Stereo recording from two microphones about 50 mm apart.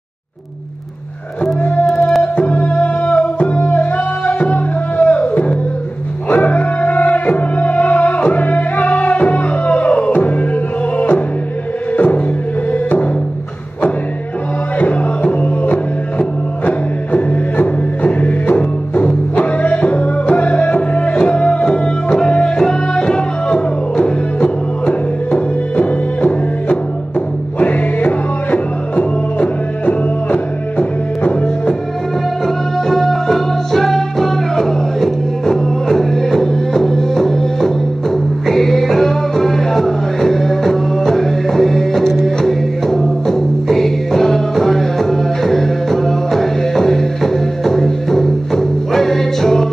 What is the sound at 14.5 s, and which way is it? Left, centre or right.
Music, left.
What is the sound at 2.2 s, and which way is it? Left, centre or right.
Music, left.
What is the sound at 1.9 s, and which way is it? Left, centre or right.
Music, centre.